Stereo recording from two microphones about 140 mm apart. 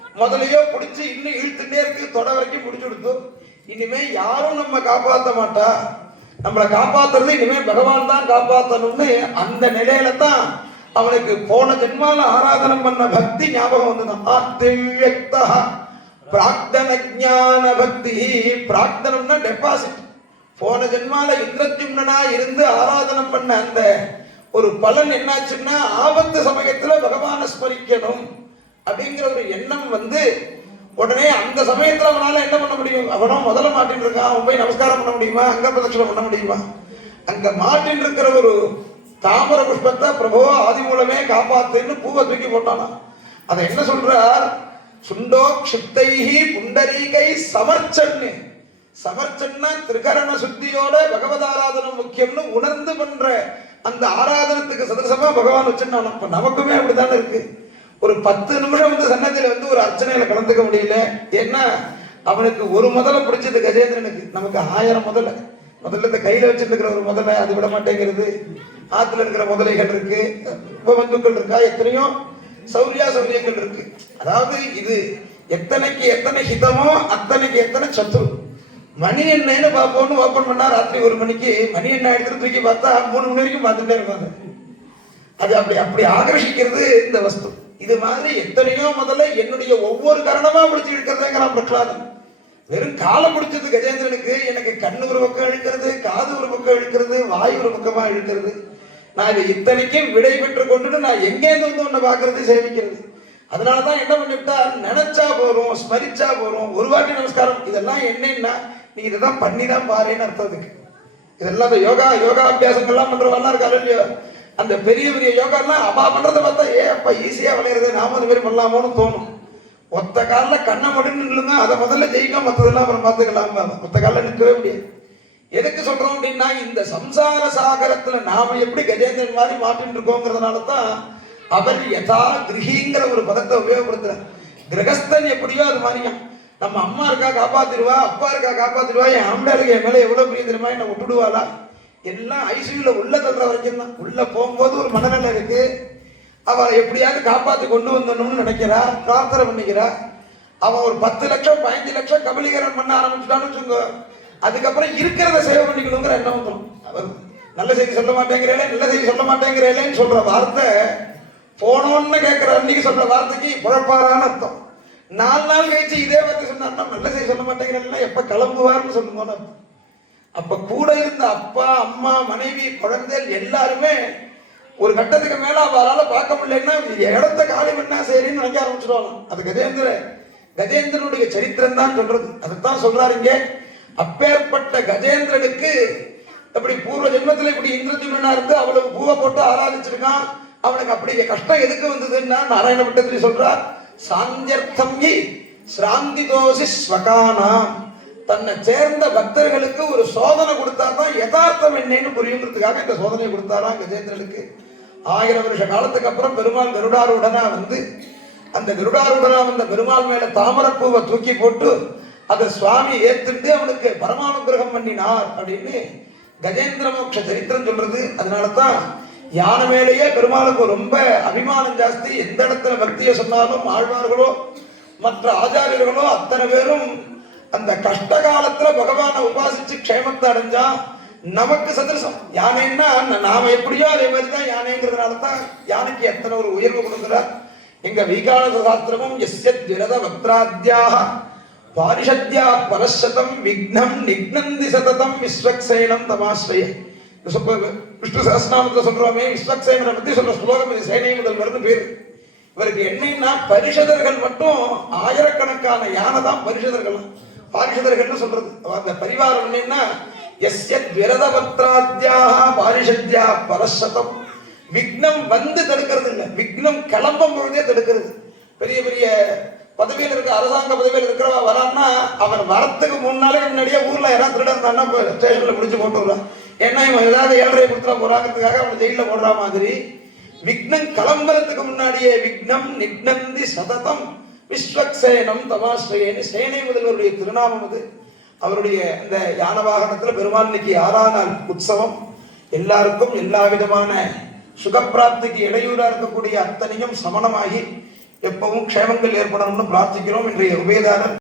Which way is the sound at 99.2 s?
40° right (ahead or behind).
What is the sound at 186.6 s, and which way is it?
A man's voice, 40° right (ahead or behind).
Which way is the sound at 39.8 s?
45° right (ahead or behind).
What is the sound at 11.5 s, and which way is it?
A man's voice, 45° right (ahead or behind).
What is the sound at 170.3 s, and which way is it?
A man's voice, 45° right (ahead or behind).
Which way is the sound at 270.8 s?
40° right (ahead or behind).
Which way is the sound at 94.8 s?
40° right (ahead or behind).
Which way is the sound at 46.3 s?
45° right (ahead or behind).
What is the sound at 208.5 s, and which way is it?
A man's voice, 40° right (ahead or behind).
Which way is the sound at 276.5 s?
45° right (ahead or behind).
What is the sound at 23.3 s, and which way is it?
A man's voice, 40° right (ahead or behind).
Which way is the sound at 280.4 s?
45° right (ahead or behind).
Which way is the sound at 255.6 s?
45° right (ahead or behind).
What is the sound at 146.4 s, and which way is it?
A man's voice, 45° right (ahead or behind).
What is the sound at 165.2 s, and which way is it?
A man's voice, 40° right (ahead or behind).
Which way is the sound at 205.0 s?
40° right (ahead or behind).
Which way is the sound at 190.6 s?
45° right (ahead or behind).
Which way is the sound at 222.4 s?
45° right (ahead or behind).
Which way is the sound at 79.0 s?
45° right (ahead or behind).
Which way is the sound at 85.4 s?
45° right (ahead or behind).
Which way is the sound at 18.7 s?
40° right (ahead or behind).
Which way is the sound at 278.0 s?
45° right (ahead or behind).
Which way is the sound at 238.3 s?
40° right (ahead or behind).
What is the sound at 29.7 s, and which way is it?
A man's voice, 45° right (ahead or behind).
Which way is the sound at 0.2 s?
45° right (ahead or behind).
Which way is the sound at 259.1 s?
45° right (ahead or behind).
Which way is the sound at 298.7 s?
45° right (ahead or behind).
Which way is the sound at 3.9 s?
45° right (ahead or behind).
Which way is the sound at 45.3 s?
45° right (ahead or behind).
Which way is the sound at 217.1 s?
45° right (ahead or behind).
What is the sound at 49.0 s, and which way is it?
A man's voice, 45° right (ahead or behind).